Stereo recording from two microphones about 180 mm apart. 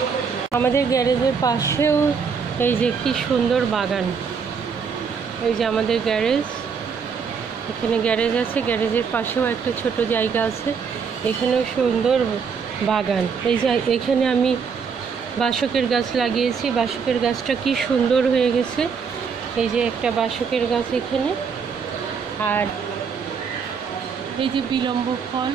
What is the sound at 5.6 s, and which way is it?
Speech, centre (ahead or behind).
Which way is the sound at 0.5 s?
15° left (ahead or behind).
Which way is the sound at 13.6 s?
Centre (ahead or behind).